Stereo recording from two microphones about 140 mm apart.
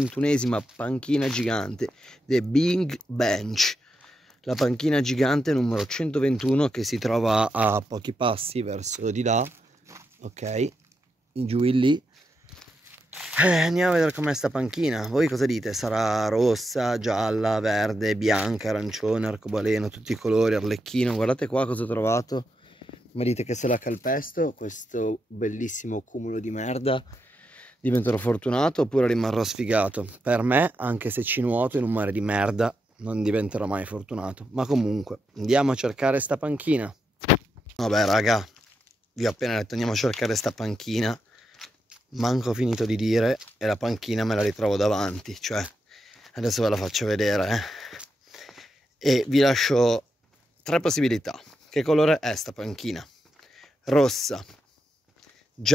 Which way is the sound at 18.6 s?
Centre (ahead or behind).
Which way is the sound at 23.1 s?
50° left (ahead or behind).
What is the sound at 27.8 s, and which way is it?
Speech, 15° left (ahead or behind).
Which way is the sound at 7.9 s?
35° right (ahead or behind).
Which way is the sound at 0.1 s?
5° left (ahead or behind).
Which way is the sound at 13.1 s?
10° right (ahead or behind).